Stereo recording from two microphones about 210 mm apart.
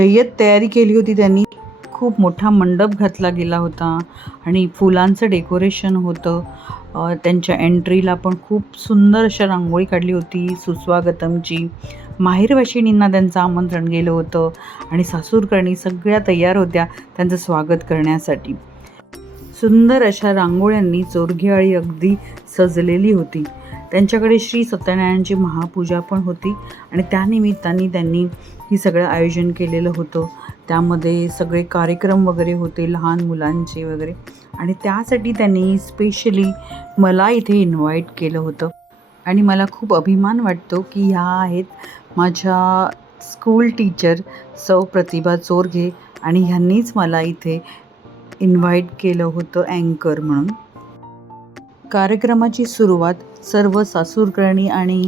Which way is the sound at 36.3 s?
Centre (ahead or behind).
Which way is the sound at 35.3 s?
15° right (ahead or behind).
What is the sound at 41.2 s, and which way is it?
A woman's voice, 10° right (ahead or behind).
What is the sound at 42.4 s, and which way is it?
A woman's voice, 5° right (ahead or behind).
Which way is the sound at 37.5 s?
Centre (ahead or behind).